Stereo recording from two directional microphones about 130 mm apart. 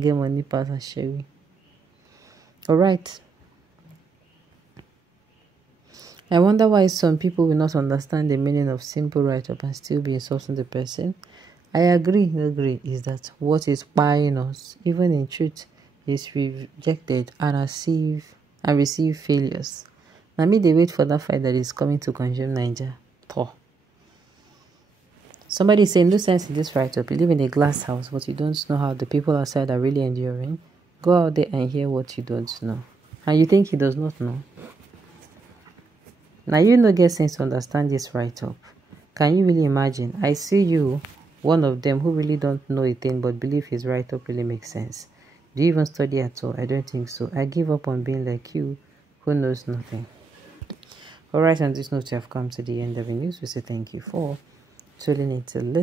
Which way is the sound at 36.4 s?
25° right (ahead or behind).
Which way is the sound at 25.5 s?
35° right (ahead or behind).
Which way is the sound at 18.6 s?
30° right (ahead or behind).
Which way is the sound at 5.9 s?
25° right (ahead or behind).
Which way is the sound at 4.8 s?
30° right (ahead or behind).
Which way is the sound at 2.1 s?
25° right (ahead or behind).